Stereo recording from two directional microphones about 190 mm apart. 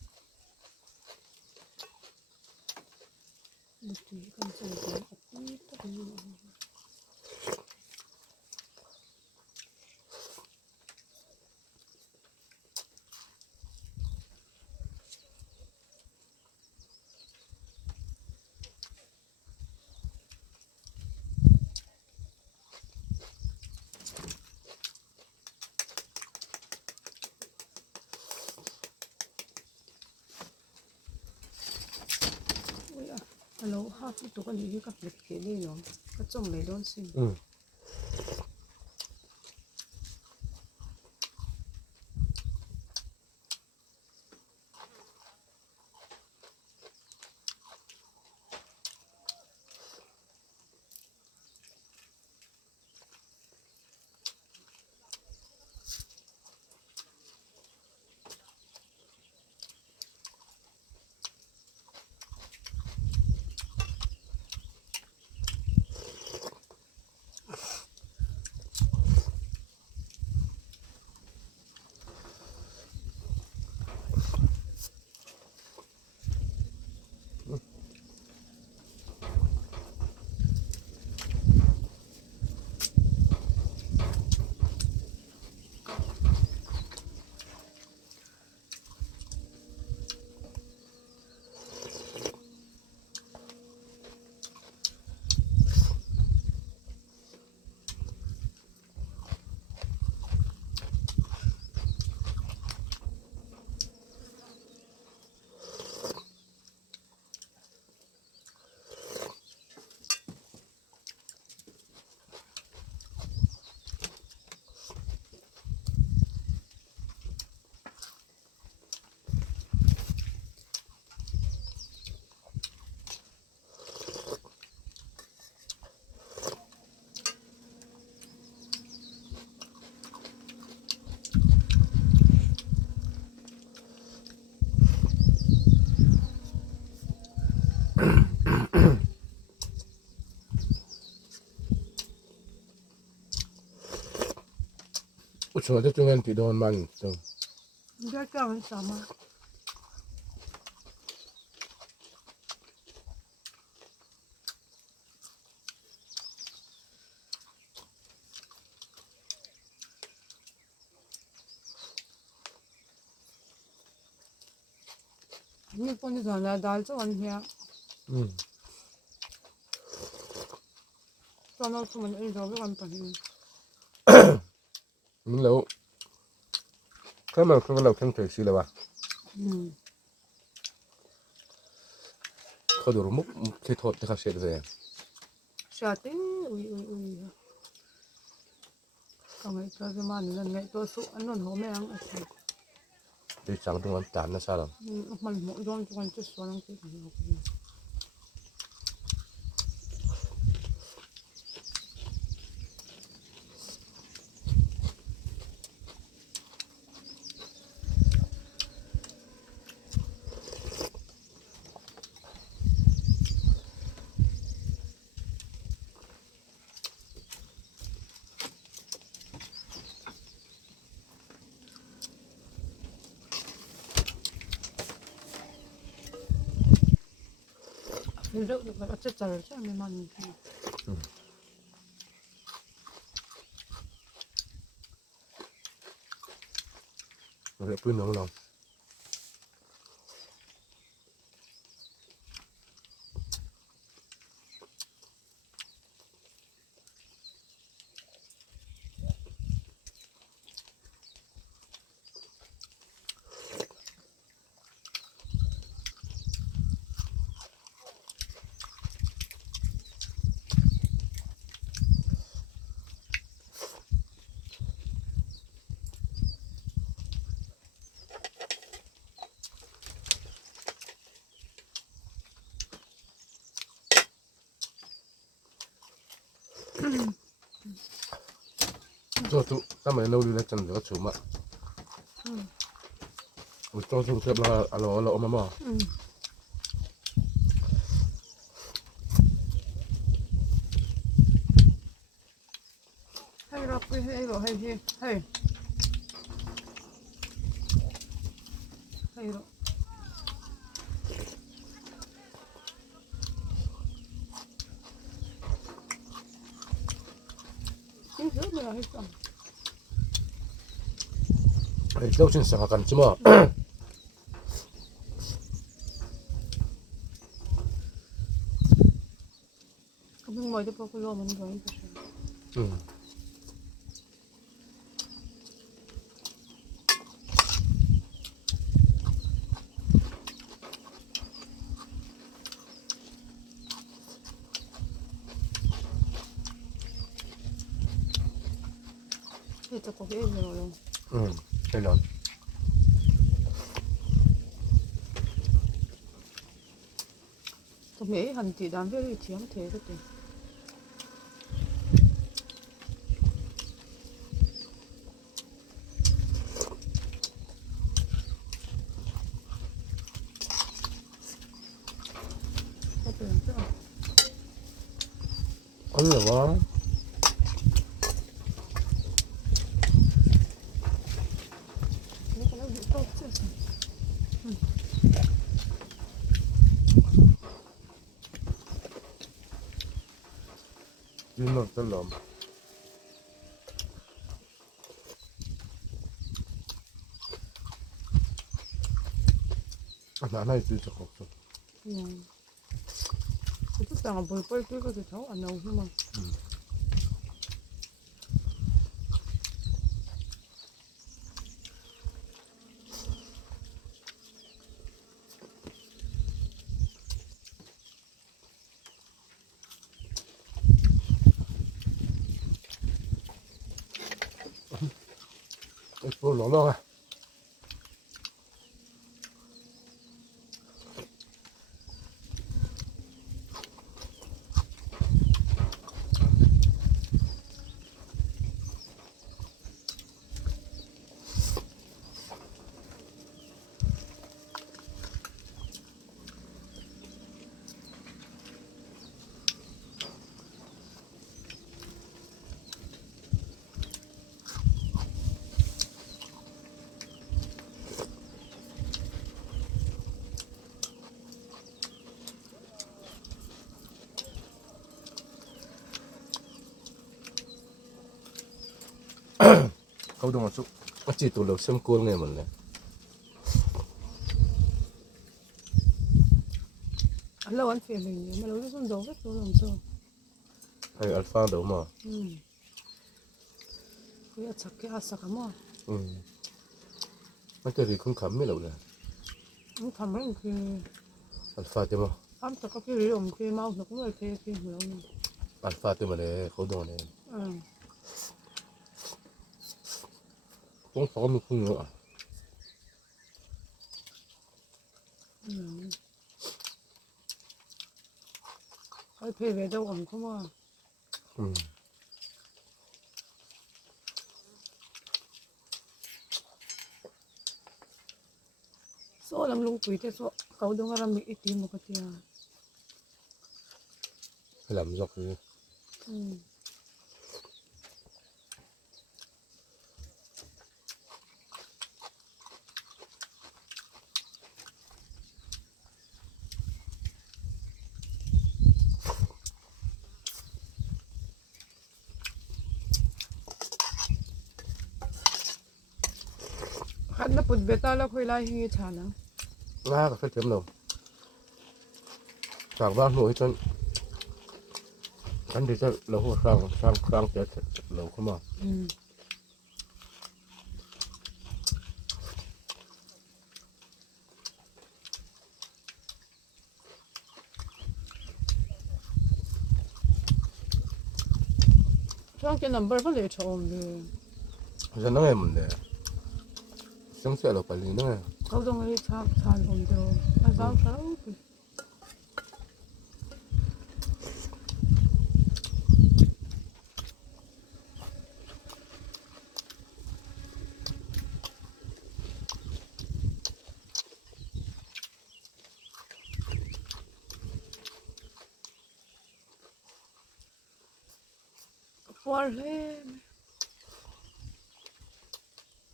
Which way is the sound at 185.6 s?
Centre (ahead or behind).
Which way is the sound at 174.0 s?
20° right (ahead or behind).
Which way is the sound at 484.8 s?
20° right (ahead or behind).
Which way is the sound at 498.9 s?
15° right (ahead or behind).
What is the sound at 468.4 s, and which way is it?
Speech, 5° left (ahead or behind).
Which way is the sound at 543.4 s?
20° right (ahead or behind).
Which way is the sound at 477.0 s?
15° right (ahead or behind).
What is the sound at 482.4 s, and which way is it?
Speech, 5° left (ahead or behind).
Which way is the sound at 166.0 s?
5° left (ahead or behind).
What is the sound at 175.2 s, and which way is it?
Speech, 20° right (ahead or behind).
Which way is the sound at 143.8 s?
20° right (ahead or behind).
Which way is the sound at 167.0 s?
10° left (ahead or behind).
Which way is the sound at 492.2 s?
5° left (ahead or behind).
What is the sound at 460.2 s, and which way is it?
Speech, 15° right (ahead or behind).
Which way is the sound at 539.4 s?
20° right (ahead or behind).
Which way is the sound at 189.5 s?
Centre (ahead or behind).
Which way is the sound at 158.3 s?
20° right (ahead or behind).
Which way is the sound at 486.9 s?
5° left (ahead or behind).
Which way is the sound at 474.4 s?
5° left (ahead or behind).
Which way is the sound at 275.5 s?
20° right (ahead or behind).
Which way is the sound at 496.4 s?
20° right (ahead or behind).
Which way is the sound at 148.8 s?
20° right (ahead or behind).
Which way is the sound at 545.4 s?
15° right (ahead or behind).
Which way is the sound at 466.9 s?
5° left (ahead or behind).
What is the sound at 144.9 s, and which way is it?
Speech, 20° right (ahead or behind).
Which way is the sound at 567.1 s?
20° right (ahead or behind).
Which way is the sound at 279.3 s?
20° right (ahead or behind).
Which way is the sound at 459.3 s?
20° right (ahead or behind).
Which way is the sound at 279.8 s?
15° right (ahead or behind).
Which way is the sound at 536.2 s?
15° right (ahead or behind).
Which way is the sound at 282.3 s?
20° right (ahead or behind).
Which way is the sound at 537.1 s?
5° left (ahead or behind).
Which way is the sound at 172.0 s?
5° left (ahead or behind).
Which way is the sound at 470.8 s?
15° right (ahead or behind).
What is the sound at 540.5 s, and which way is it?
Speech, 20° right (ahead or behind).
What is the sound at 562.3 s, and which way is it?
Speech, 5° left (ahead or behind).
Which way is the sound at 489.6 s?
20° right (ahead or behind).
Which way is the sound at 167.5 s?
20° right (ahead or behind).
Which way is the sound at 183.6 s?
20° right (ahead or behind).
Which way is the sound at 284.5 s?
20° right (ahead or behind).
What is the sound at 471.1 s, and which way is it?
Speech, 20° right (ahead or behind).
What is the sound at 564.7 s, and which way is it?
Speech, 20° right (ahead or behind).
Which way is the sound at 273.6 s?
25° right (ahead or behind).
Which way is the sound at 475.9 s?
20° right (ahead or behind).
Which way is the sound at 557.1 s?
15° right (ahead or behind).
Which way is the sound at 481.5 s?
15° right (ahead or behind).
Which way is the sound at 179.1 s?
5° left (ahead or behind).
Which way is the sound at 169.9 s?
20° right (ahead or behind).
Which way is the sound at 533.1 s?
10° left (ahead or behind).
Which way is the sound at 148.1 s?
5° left (ahead or behind).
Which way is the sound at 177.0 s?
15° right (ahead or behind).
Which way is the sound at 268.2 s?
40° right (ahead or behind).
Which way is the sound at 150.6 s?
20° right (ahead or behind).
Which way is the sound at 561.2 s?
15° right (ahead or behind).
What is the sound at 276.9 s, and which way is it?
Wild animals, 20° right (ahead or behind).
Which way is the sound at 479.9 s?
5° left (ahead or behind).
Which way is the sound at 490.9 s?
20° right (ahead or behind).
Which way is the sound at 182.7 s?
20° right (ahead or behind).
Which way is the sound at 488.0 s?
25° right (ahead or behind).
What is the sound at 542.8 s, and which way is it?
Speech, 20° right (ahead or behind).